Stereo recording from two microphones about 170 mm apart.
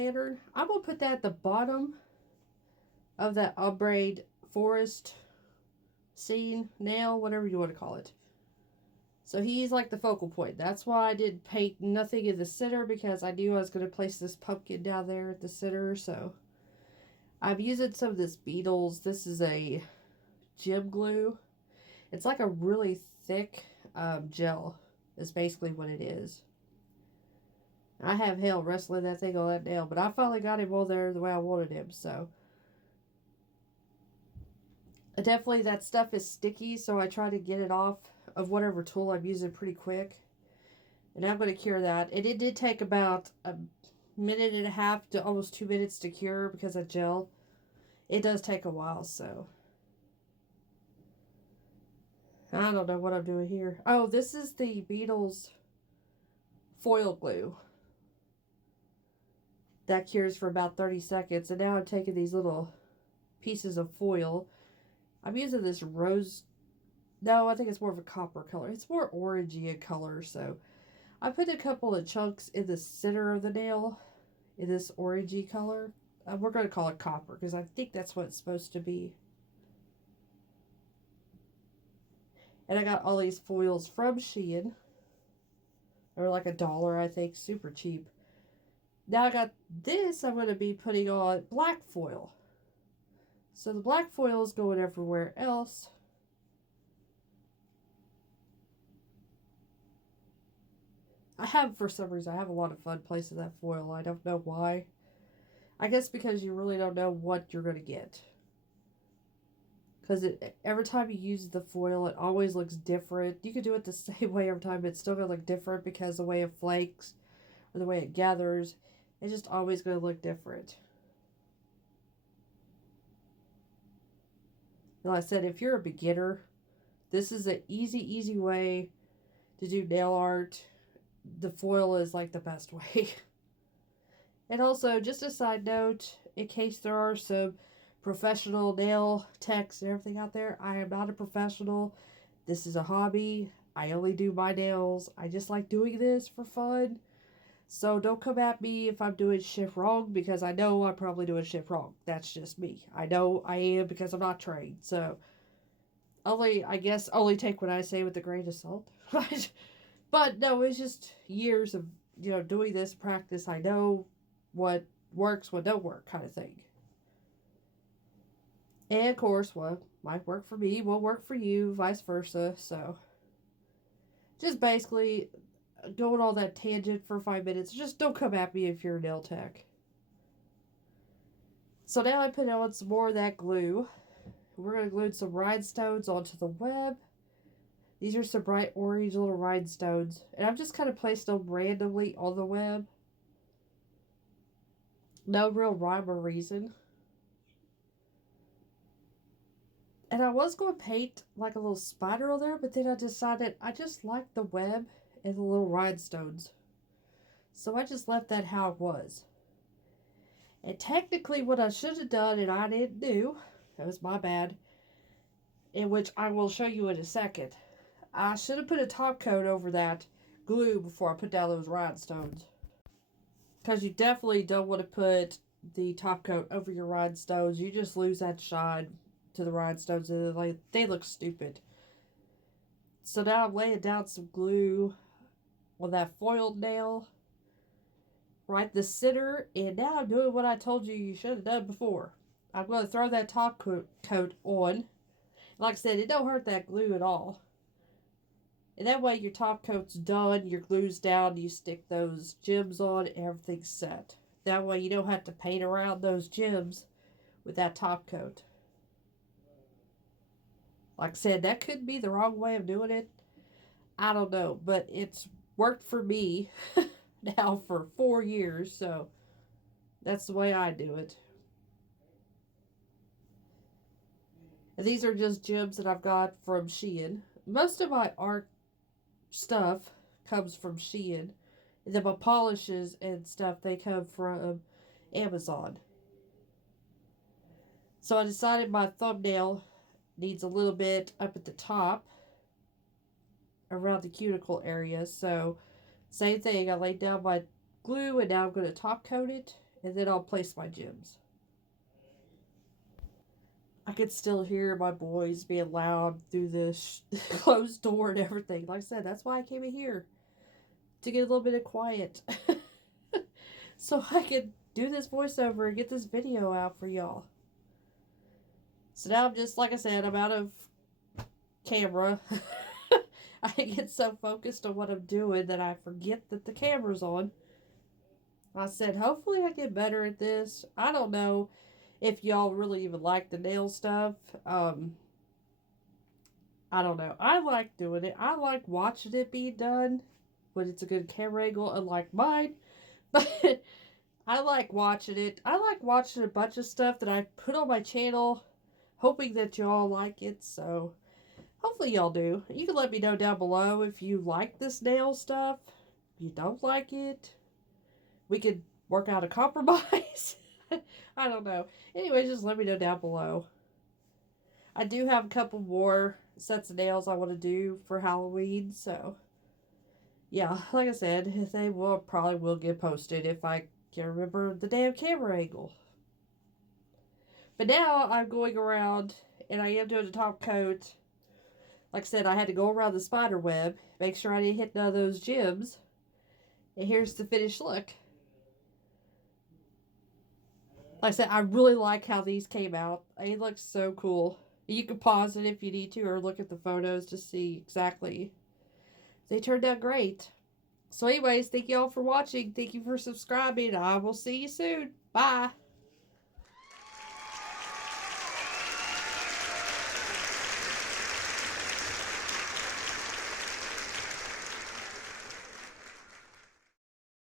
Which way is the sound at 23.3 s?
30° left (ahead or behind).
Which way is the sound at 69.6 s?
25° left (ahead or behind).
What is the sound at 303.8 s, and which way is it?
A woman's voice, 30° left (ahead or behind).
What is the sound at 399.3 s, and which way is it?
Speech, 25° left (ahead or behind).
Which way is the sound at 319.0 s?
25° left (ahead or behind).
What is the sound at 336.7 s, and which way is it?
Speech, 20° left (ahead or behind).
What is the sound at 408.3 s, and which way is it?
Applause, centre (ahead or behind).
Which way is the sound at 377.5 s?
30° left (ahead or behind).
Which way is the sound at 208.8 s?
25° left (ahead or behind).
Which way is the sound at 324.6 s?
25° left (ahead or behind).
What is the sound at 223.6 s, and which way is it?
Speech, 30° left (ahead or behind).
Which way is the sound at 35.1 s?
25° left (ahead or behind).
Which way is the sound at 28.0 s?
25° left (ahead or behind).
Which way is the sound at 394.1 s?
25° left (ahead or behind).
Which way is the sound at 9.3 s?
25° left (ahead or behind).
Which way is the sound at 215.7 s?
25° left (ahead or behind).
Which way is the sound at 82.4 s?
25° left (ahead or behind).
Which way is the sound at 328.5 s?
30° left (ahead or behind).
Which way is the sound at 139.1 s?
25° left (ahead or behind).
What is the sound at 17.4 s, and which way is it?
Speech, 25° left (ahead or behind).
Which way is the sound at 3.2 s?
25° left (ahead or behind).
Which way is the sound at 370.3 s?
25° left (ahead or behind).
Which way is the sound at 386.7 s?
25° left (ahead or behind).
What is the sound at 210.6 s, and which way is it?
Speech, 25° left (ahead or behind).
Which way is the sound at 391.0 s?
25° left (ahead or behind).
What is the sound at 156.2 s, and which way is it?
Speech, 25° left (ahead or behind).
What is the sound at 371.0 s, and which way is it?
Speech, 25° left (ahead or behind).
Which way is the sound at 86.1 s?
25° left (ahead or behind).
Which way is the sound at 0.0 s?
25° left (ahead or behind).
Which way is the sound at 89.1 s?
30° left (ahead or behind).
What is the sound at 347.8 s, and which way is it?
Speech, 30° left (ahead or behind).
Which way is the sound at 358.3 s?
25° left (ahead or behind).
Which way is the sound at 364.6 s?
25° left (ahead or behind).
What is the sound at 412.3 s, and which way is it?
Applause, centre (ahead or behind).